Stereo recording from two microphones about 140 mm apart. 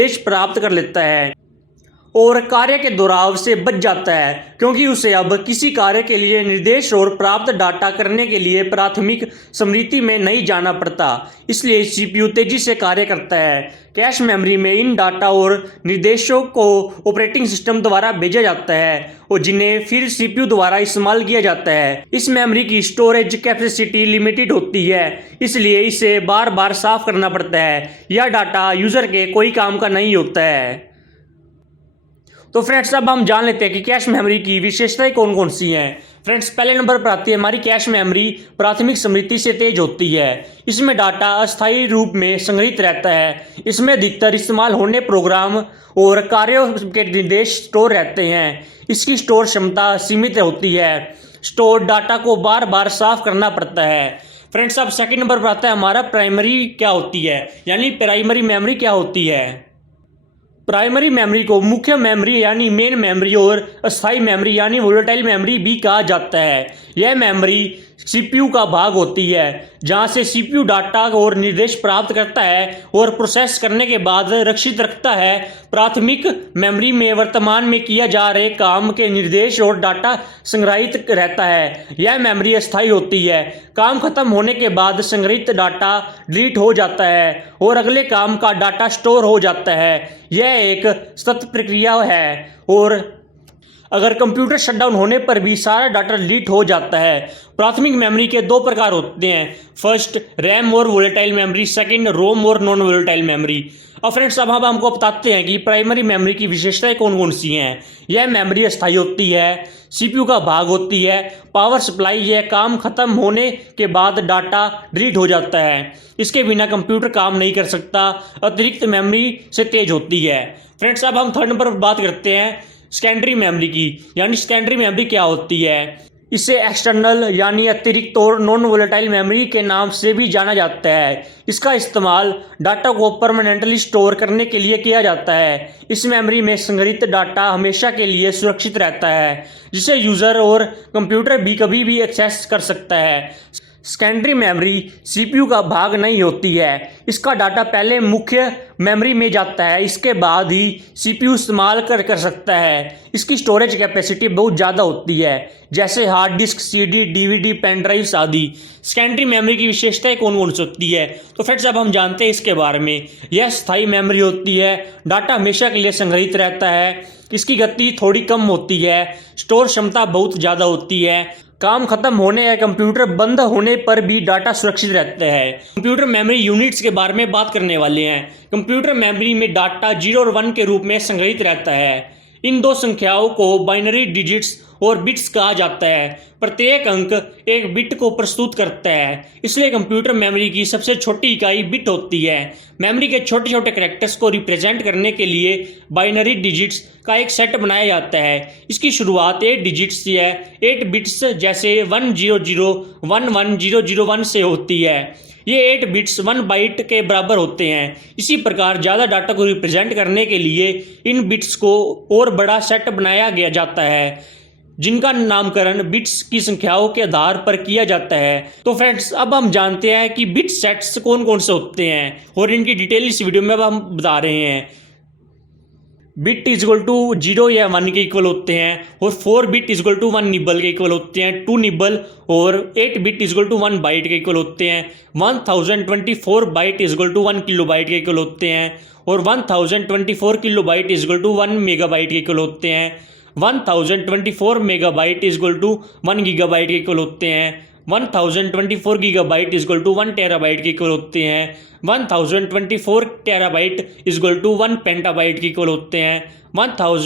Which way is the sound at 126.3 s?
30° right (ahead or behind).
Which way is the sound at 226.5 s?
35° right (ahead or behind).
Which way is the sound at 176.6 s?
50° right (ahead or behind).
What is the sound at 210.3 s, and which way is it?
Speech, 45° right (ahead or behind).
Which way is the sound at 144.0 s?
25° right (ahead or behind).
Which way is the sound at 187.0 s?
45° right (ahead or behind).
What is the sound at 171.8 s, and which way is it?
A man's voice, 30° right (ahead or behind).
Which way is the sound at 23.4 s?
20° right (ahead or behind).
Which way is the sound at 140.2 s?
35° right (ahead or behind).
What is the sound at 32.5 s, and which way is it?
A man's voice, 20° right (ahead or behind).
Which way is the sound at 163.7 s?
40° right (ahead or behind).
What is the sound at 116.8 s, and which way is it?
Speech, 35° right (ahead or behind).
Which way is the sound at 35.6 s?
35° right (ahead or behind).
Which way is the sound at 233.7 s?
50° right (ahead or behind).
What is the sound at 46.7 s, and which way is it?
Speech, 30° right (ahead or behind).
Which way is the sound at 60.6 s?
35° right (ahead or behind).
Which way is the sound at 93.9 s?
35° right (ahead or behind).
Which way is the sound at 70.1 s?
35° right (ahead or behind).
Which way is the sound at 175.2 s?
45° right (ahead or behind).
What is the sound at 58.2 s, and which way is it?
Speech, 35° right (ahead or behind).